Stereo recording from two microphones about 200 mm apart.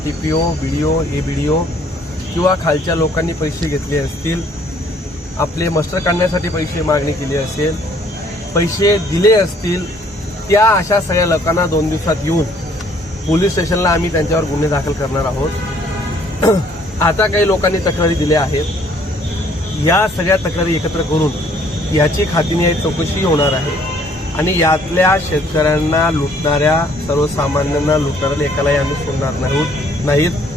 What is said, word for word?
TPO, BDO, एबीडीओ किंवा खालच्या लोकांनी पैसे घेतले असतील, आपले मस्टर काढण्यासाठी पैसे मागणी केली असेल, पैसे दिले असतील, त्या अशा सगळ्या लोकांना दोन दिवसात येऊन पोलीस स्टेशनला आम्ही त्यांच्यावर गुन्हे दाखल करणार आहोत। आता काही लोकांनी तक्रारी दिल्या आहेत, या सगळ्या तक्रारी एकत्र करून याची खात्रीने चौकशी होणार आहे आणि यातल्या शेतकऱ्यांना लुटणाऱ्या, सर्वसामान्यांना लुटणाऱ्या एकालाही आम्ही सोडणार नाहीत।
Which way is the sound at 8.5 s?
15° left (ahead or behind).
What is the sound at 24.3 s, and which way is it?
Speech, 15° left (ahead or behind).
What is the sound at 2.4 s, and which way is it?
Speech, 15° left (ahead or behind).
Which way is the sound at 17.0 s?
15° left (ahead or behind).